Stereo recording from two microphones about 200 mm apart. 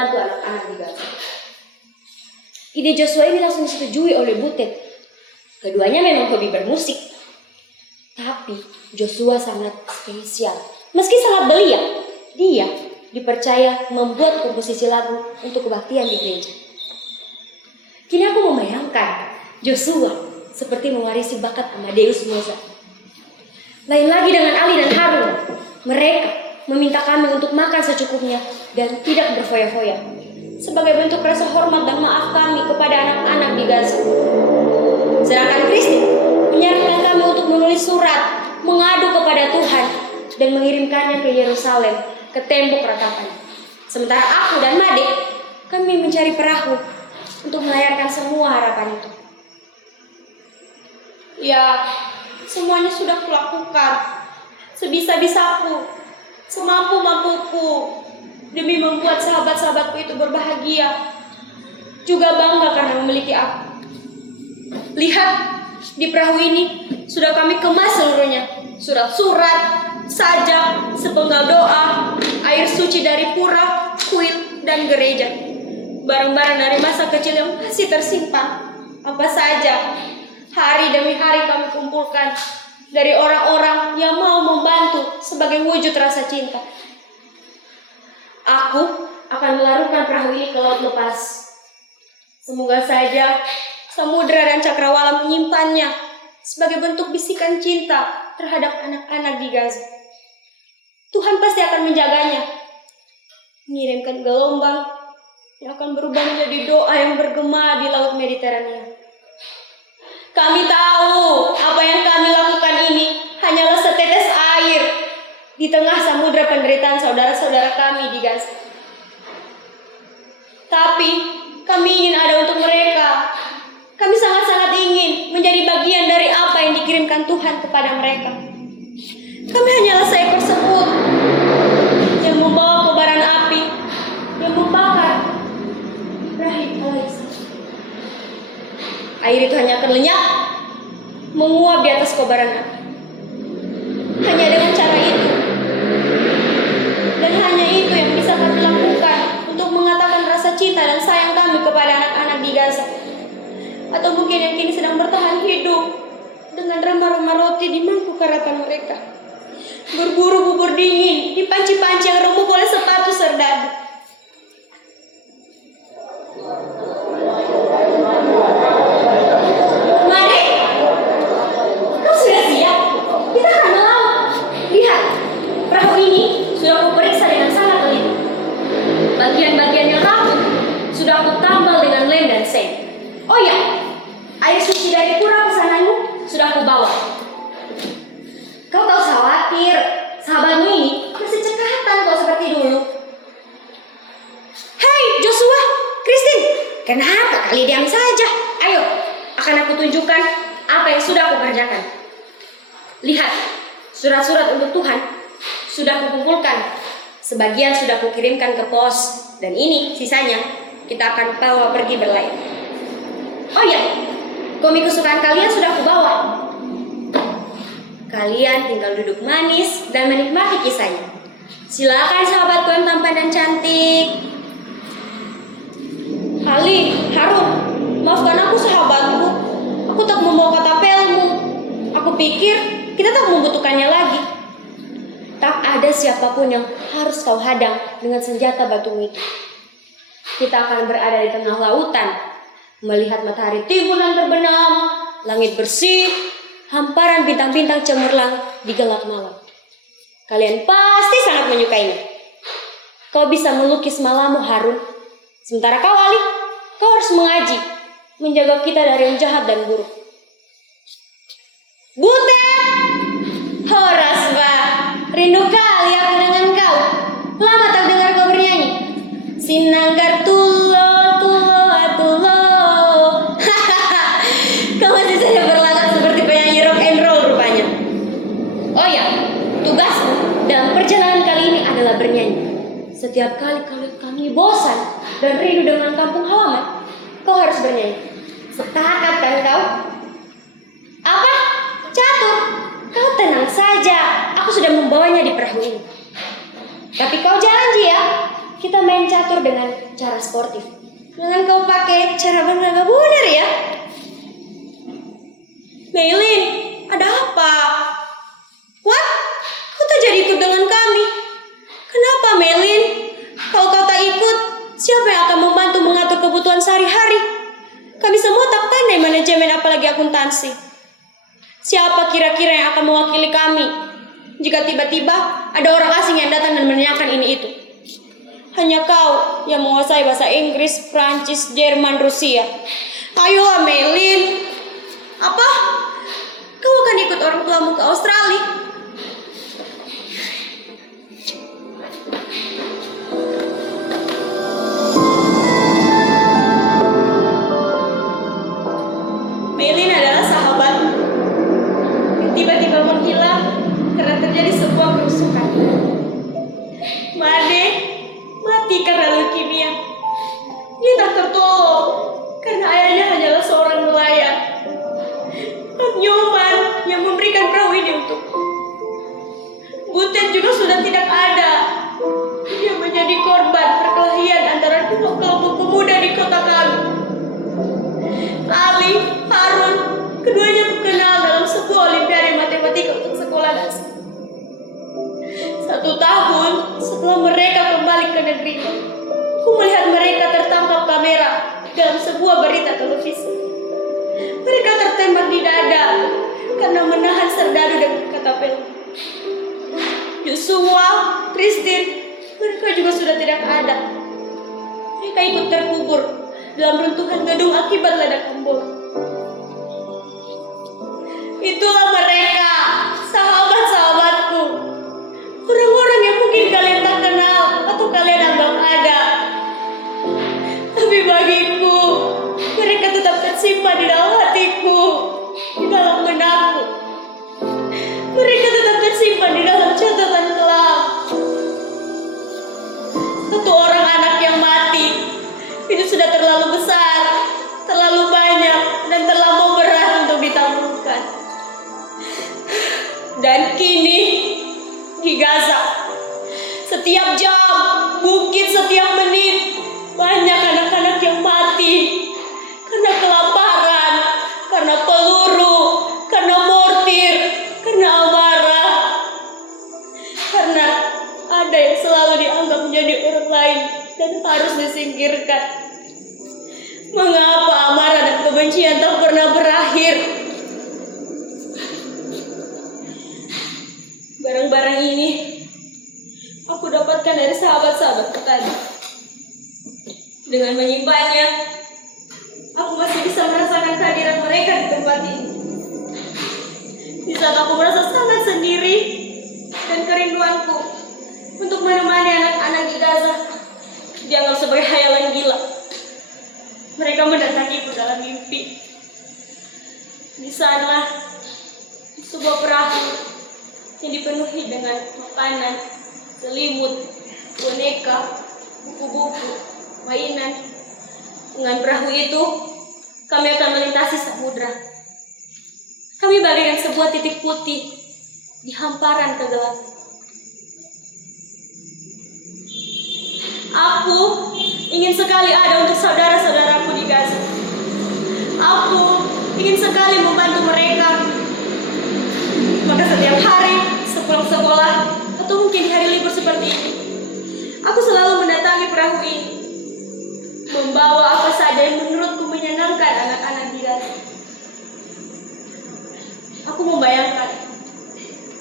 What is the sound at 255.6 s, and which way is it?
A woman's voice, 35° left (ahead or behind).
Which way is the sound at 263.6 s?
40° left (ahead or behind).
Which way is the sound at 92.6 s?
45° left (ahead or behind).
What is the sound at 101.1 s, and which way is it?
A woman's voice, 45° left (ahead or behind).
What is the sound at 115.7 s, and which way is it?
A woman's voice, 40° left (ahead or behind).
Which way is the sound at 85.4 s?
45° left (ahead or behind).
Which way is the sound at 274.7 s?
45° left (ahead or behind).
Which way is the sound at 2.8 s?
45° left (ahead or behind).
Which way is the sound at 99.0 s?
45° left (ahead or behind).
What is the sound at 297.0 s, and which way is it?
Female singing, 45° left (ahead or behind).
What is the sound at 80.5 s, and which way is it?
A woman's voice, 45° left (ahead or behind).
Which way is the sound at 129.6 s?
45° left (ahead or behind).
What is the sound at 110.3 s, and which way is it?
A woman's voice, 40° left (ahead or behind).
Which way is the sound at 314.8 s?
40° left (ahead or behind).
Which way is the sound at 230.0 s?
40° left (ahead or behind).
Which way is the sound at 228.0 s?
40° left (ahead or behind).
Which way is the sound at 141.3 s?
40° left (ahead or behind).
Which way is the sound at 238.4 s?
40° left (ahead or behind).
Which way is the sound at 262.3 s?
40° left (ahead or behind).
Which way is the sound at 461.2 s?
45° left (ahead or behind).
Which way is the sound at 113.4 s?
40° left (ahead or behind).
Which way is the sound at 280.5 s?
40° left (ahead or behind).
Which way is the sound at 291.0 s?
40° left (ahead or behind).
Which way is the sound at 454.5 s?
40° left (ahead or behind).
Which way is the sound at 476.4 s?
55° left (ahead or behind).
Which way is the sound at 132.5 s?
40° left (ahead or behind).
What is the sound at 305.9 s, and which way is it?
A woman's voice, 45° left (ahead or behind).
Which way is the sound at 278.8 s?
45° left (ahead or behind).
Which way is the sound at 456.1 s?
40° left (ahead or behind).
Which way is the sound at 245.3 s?
45° left (ahead or behind).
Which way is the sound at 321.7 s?
35° left (ahead or behind).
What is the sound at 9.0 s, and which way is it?
A woman's voice, 40° left (ahead or behind).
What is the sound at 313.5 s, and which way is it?
Music, 40° left (ahead or behind).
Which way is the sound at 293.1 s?
40° left (ahead or behind).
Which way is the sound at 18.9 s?
40° left (ahead or behind).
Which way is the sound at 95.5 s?
45° left (ahead or behind).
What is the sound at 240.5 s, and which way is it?
A woman's voice, 40° left (ahead or behind).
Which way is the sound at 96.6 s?
45° left (ahead or behind).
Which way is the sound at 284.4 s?
40° left (ahead or behind).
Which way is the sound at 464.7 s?
40° left (ahead or behind).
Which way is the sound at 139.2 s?
45° left (ahead or behind).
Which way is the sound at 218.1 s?
50° left (ahead or behind).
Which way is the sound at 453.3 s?
40° left (ahead or behind).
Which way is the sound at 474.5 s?
50° left (ahead or behind).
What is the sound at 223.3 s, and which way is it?
A woman's voice, 45° left (ahead or behind).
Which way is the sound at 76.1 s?
50° left (ahead or behind).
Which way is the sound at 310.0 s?
40° left (ahead or behind).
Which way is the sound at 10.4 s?
35° left (ahead or behind).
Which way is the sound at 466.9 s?
45° left (ahead or behind).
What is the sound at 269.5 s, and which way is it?
Female singing, 45° left (ahead or behind).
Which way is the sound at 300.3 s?
40° left (ahead or behind).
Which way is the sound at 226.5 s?
45° left (ahead or behind).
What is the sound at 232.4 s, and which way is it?
A woman's voice, 40° left (ahead or behind).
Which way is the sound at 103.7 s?
45° left (ahead or behind).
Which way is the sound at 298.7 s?
40° left (ahead or behind).